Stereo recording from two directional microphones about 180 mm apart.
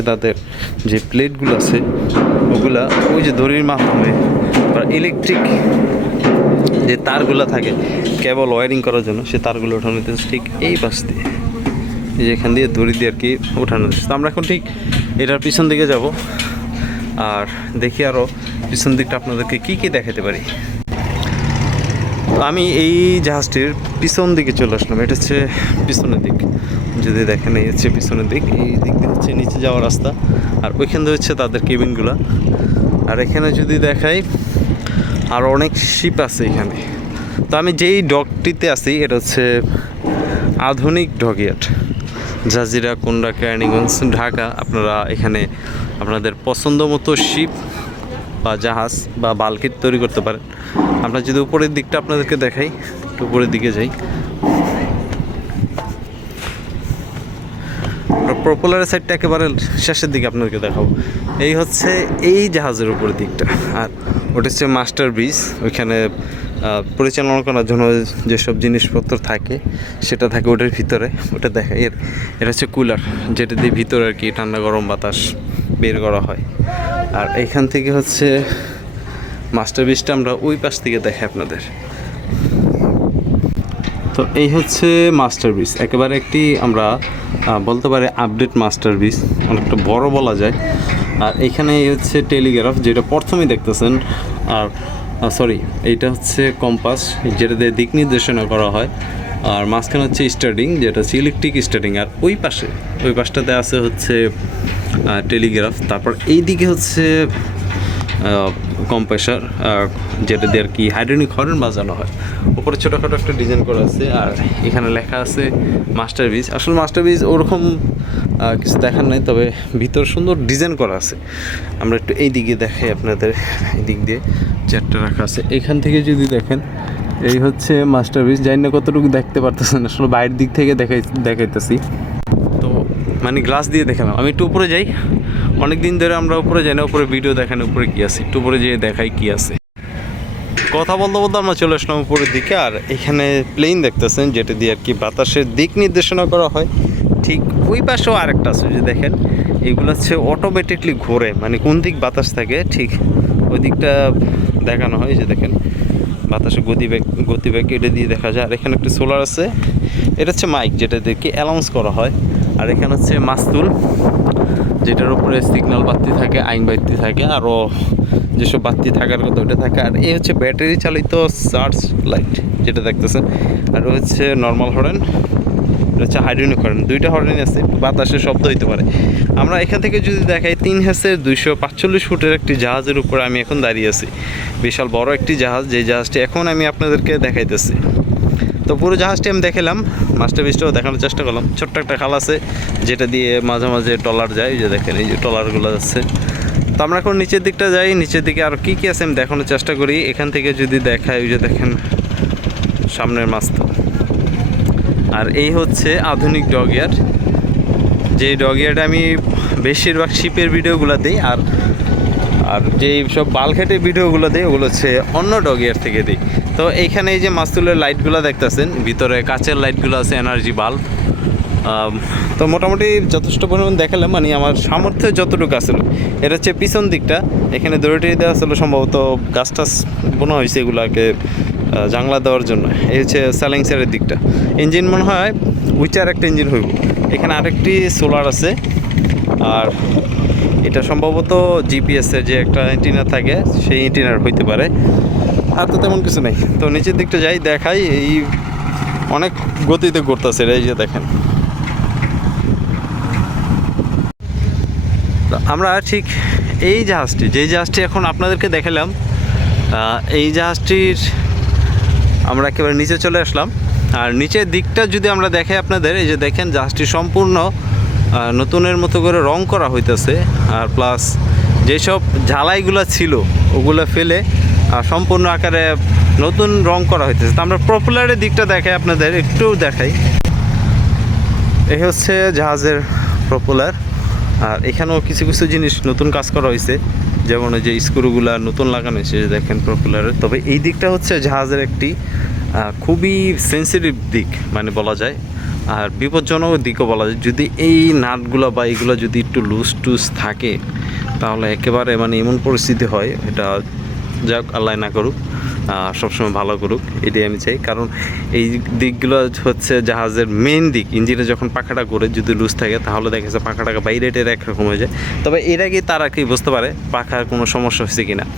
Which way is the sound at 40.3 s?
10° right (ahead or behind).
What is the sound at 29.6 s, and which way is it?
Speech, centre (ahead or behind).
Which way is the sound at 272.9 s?
5° right (ahead or behind).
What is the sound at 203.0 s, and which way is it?
Speech, 5° right (ahead or behind).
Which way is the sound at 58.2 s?
15° right (ahead or behind).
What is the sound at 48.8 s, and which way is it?
Speech, 20° right (ahead or behind).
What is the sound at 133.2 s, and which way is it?
Speech, 10° right (ahead or behind).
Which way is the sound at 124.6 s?
15° right (ahead or behind).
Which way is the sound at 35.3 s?
10° right (ahead or behind).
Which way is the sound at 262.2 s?
20° right (ahead or behind).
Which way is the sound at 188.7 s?
Centre (ahead or behind).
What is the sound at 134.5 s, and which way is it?
Speech, 10° right (ahead or behind).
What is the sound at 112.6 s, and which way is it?
Speech, 20° right (ahead or behind).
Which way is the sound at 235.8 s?
15° right (ahead or behind).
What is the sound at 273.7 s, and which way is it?
Speech, 25° right (ahead or behind).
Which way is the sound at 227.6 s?
5° right (ahead or behind).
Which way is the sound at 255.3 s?
10° right (ahead or behind).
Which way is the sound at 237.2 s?
5° right (ahead or behind).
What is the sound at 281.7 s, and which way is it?
Speech, 20° right (ahead or behind).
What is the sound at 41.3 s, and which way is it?
Speech, 5° left (ahead or behind).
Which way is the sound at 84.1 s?
Centre (ahead or behind).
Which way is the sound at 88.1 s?
5° right (ahead or behind).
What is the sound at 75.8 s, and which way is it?
Speech, centre (ahead or behind).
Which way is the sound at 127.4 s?
15° left (ahead or behind).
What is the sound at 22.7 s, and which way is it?
Speech, 10° right (ahead or behind).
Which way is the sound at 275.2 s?
5° right (ahead or behind).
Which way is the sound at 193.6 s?
10° right (ahead or behind).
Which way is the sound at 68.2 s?
15° right (ahead or behind).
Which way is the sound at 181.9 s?
Centre (ahead or behind).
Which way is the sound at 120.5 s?
20° right (ahead or behind).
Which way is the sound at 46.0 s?
5° right (ahead or behind).